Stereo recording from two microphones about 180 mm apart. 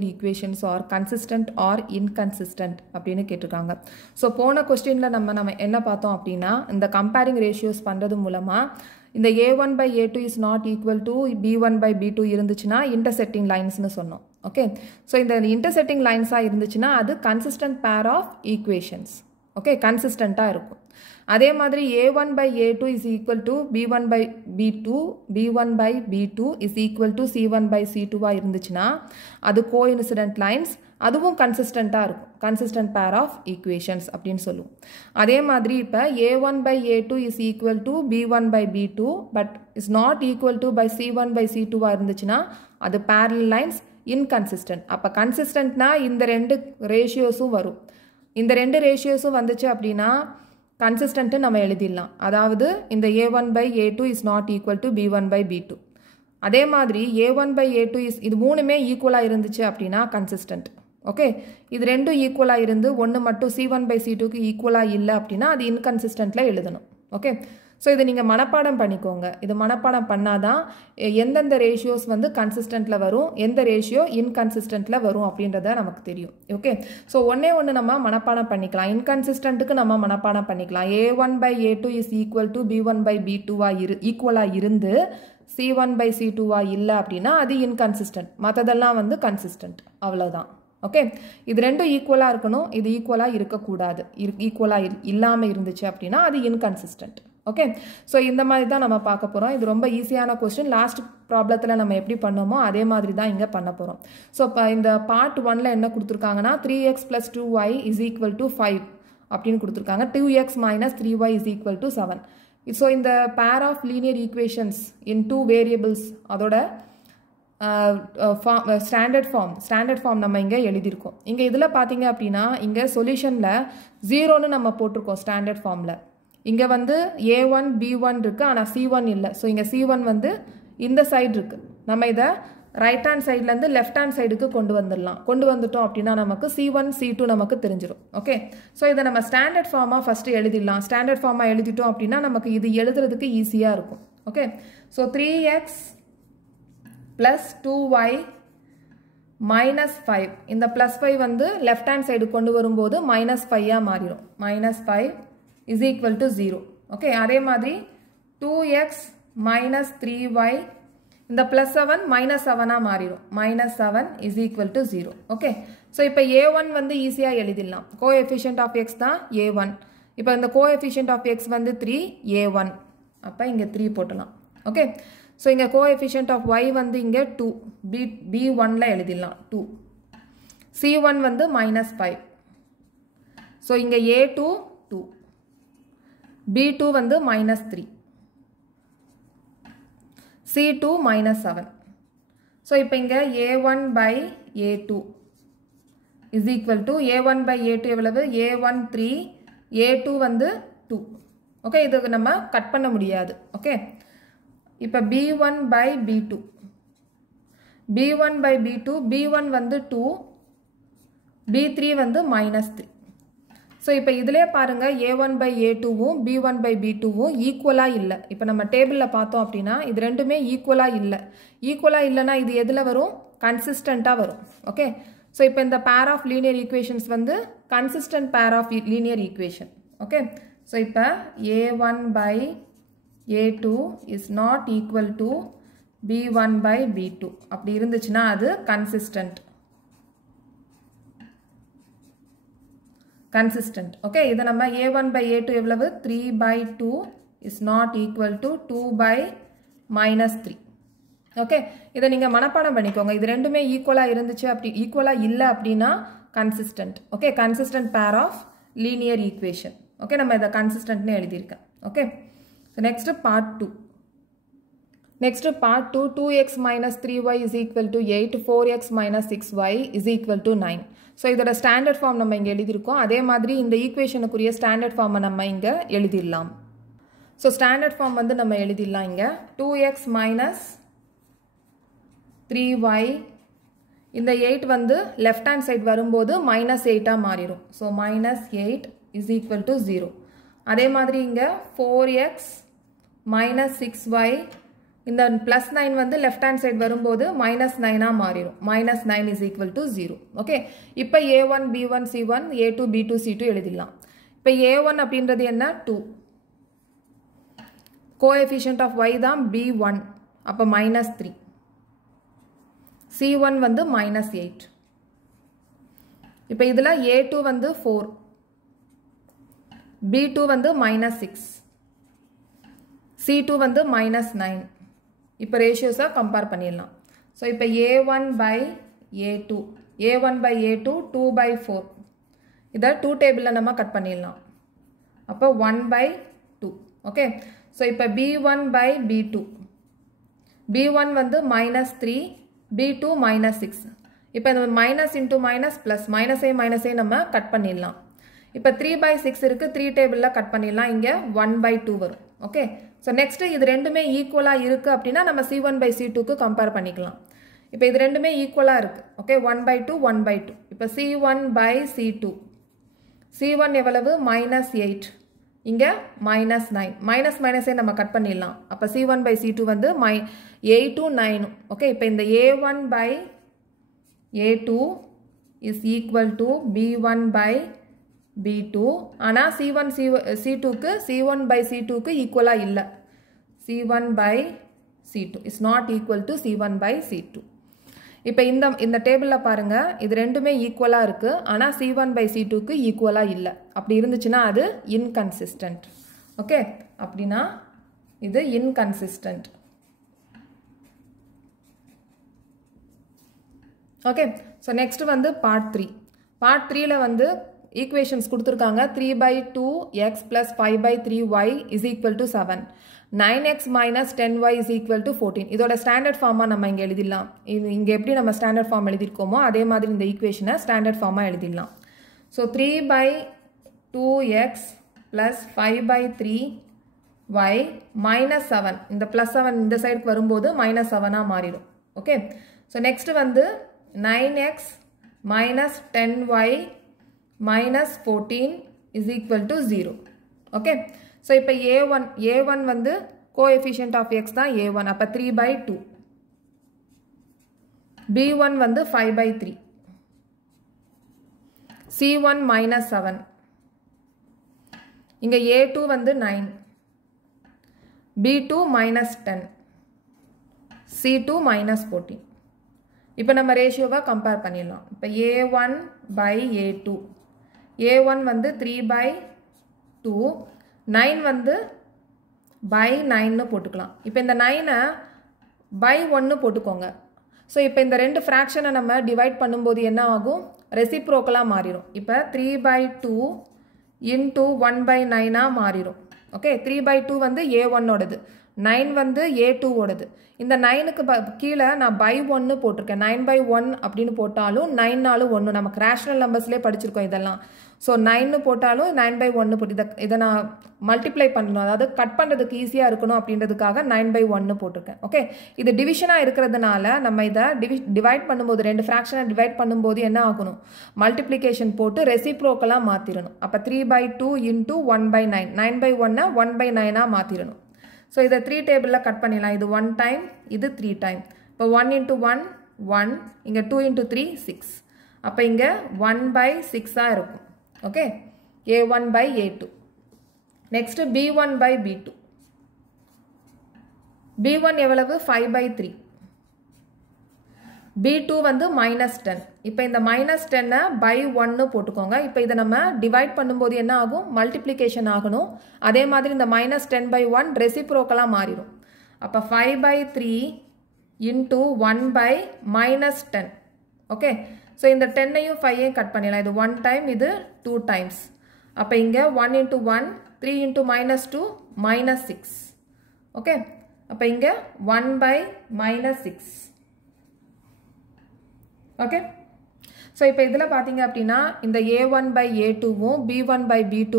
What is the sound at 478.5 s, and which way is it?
A woman's voice, 50° right (ahead or behind).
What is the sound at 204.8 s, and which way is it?
A woman's voice, 70° right (ahead or behind).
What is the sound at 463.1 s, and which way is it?
A woman's voice, 60° right (ahead or behind).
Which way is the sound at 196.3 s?
70° right (ahead or behind).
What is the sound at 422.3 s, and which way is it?
A woman's voice, 70° right (ahead or behind).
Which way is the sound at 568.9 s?
65° right (ahead or behind).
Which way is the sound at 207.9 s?
70° right (ahead or behind).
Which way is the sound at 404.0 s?
50° right (ahead or behind).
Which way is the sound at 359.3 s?
65° right (ahead or behind).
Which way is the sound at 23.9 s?
45° right (ahead or behind).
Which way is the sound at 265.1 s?
40° right (ahead or behind).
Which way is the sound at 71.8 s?
40° right (ahead or behind).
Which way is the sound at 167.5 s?
45° right (ahead or behind).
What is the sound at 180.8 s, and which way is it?
A woman's voice, 60° right (ahead or behind).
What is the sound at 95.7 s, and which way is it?
A woman's voice, 40° right (ahead or behind).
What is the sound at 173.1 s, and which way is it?
A woman's voice, 70° right (ahead or behind).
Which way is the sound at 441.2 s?
60° right (ahead or behind).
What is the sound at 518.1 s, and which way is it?
A woman's voice, 70° right (ahead or behind).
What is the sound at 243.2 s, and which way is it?
A woman's voice, 65° right (ahead or behind).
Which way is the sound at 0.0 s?
50° right (ahead or behind).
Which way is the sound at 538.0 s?
65° right (ahead or behind).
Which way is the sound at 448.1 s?
65° right (ahead or behind).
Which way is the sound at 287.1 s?
60° right (ahead or behind).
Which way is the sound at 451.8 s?
65° right (ahead or behind).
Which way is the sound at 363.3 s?
65° right (ahead or behind).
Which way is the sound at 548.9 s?
65° right (ahead or behind).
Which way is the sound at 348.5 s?
65° right (ahead or behind).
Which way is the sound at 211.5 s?
65° right (ahead or behind).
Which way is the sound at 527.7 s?
50° right (ahead or behind).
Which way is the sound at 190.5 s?
60° right (ahead or behind).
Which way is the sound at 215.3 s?
50° right (ahead or behind).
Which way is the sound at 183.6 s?
65° right (ahead or behind).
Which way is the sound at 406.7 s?
60° right (ahead or behind).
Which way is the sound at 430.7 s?
70° right (ahead or behind).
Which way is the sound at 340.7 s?
65° right (ahead or behind).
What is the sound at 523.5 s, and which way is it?
A woman's voice, 65° right (ahead or behind).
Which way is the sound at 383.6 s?
65° right (ahead or behind).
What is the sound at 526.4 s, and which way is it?
A woman's voice, 65° right (ahead or behind).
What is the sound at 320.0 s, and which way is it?
Speech, 65° right (ahead or behind).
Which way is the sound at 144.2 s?
65° right (ahead or behind).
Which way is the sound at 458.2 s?
60° right (ahead or behind).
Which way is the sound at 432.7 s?
65° right (ahead or behind).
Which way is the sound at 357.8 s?
65° right (ahead or behind).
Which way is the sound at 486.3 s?
55° right (ahead or behind).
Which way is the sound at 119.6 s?
45° right (ahead or behind).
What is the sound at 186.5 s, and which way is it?
A woman's voice, 60° right (ahead or behind).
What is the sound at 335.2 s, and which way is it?
A woman's voice, 70° right (ahead or behind).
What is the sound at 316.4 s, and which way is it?
Speech, 65° right (ahead or behind).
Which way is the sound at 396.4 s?
65° right (ahead or behind).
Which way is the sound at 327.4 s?
65° right (ahead or behind).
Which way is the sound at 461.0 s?
60° right (ahead or behind).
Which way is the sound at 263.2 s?
55° right (ahead or behind).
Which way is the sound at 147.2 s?
65° right (ahead or behind).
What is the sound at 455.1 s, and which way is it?
A woman's voice, 60° right (ahead or behind).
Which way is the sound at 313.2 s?
60° right (ahead or behind).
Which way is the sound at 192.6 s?
65° right (ahead or behind).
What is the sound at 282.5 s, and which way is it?
A woman's voice, 65° right (ahead or behind).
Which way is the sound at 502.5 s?
45° right (ahead or behind).